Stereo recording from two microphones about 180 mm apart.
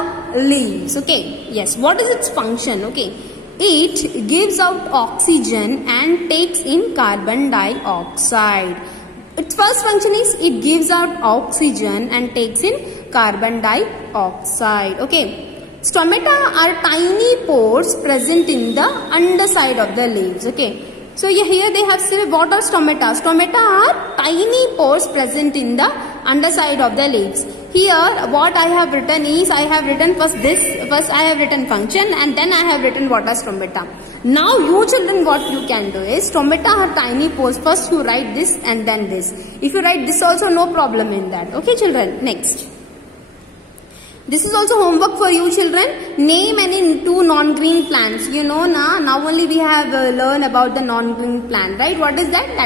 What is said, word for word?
leaves. Okay, yes, what is its function? Okay, it gives out oxygen and takes in carbon dioxide. Its first function is it gives out oxygen and takes in carbon dioxide. Okay. Stomata are tiny pores present in the underside of the leaves. Okay. So here they have said what are stomata? Stomata are tiny pores present in the underside of the leaves. Here what I have written is I have written first this, first I have written function and then I have written what are stomata. Now you children what you can do is stomata are tiny pores. First you write this and then this. If you write this also no problem in that. Okay children, next. This is also homework for you children. Name any two non-green plants. You know na, now only we have uh, learned about the non-green plant, right? What is that?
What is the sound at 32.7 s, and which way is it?
A woman's voice, 20° left (ahead or behind).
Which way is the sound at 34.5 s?
20° left (ahead or behind).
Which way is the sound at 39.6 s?
15° left (ahead or behind).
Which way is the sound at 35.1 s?
20° left (ahead or behind).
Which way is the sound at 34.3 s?
30° left (ahead or behind).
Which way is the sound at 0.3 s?
15° left (ahead or behind).